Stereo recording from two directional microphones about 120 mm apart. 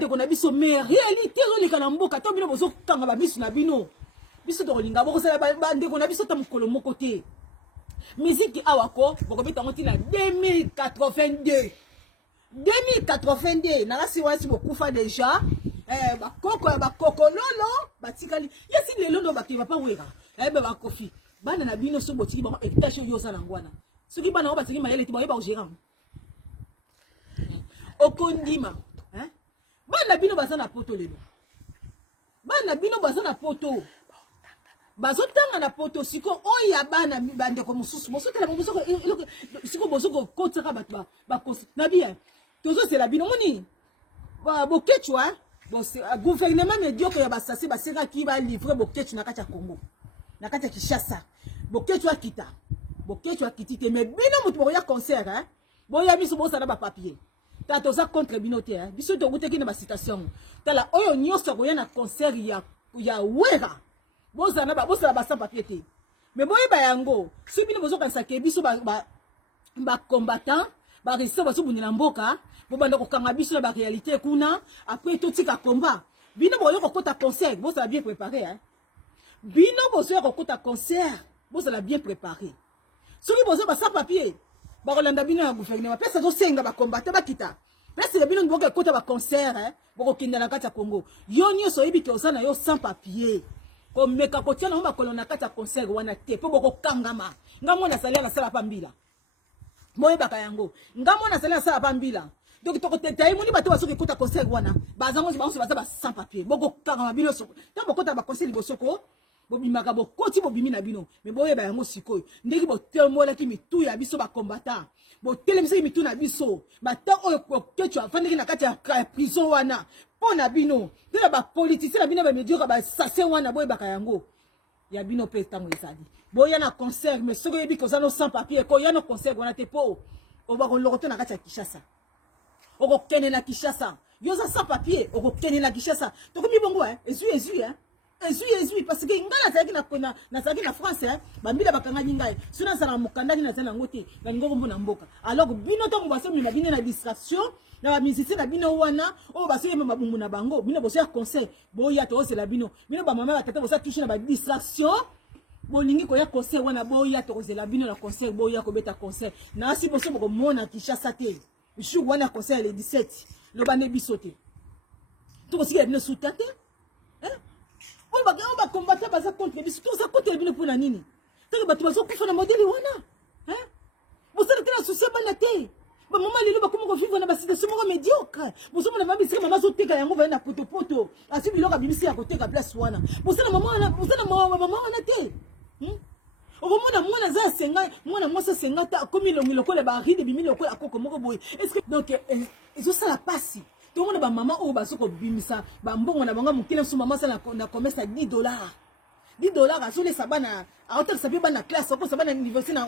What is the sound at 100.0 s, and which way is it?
Speech, 35° left (ahead or behind).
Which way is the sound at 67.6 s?
45° left (ahead or behind).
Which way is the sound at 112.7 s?
45° left (ahead or behind).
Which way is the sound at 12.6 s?
40° left (ahead or behind).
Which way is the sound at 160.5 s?
35° left (ahead or behind).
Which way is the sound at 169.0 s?
55° left (ahead or behind).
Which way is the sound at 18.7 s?
40° left (ahead or behind).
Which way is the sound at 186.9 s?
50° left (ahead or behind).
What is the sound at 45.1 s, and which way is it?
A woman's voice, 40° left (ahead or behind).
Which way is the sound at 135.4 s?
35° left (ahead or behind).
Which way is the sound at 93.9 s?
50° left (ahead or behind).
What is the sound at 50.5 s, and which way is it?
A woman's voice, 30° left (ahead or behind).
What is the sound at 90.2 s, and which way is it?
Speech, 40° left (ahead or behind).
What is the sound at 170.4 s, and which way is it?
A woman's voice, 35° left (ahead or behind).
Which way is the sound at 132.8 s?
40° left (ahead or behind).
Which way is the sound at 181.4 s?
35° left (ahead or behind).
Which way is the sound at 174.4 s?
40° left (ahead or behind).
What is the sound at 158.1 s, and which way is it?
A woman's voice, 45° left (ahead or behind).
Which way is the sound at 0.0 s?
35° left (ahead or behind).